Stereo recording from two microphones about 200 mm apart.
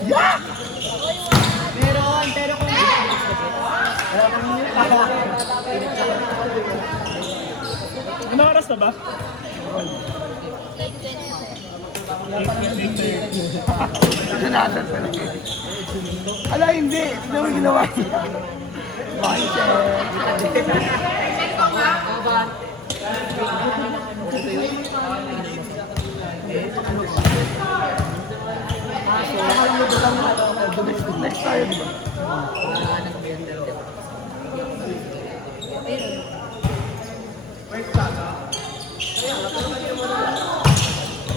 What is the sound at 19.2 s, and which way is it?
Speech, centre (ahead or behind).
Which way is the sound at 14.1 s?
Centre (ahead or behind).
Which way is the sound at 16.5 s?
Centre (ahead or behind).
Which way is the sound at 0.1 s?
Centre (ahead or behind).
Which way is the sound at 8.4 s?
35° left (ahead or behind).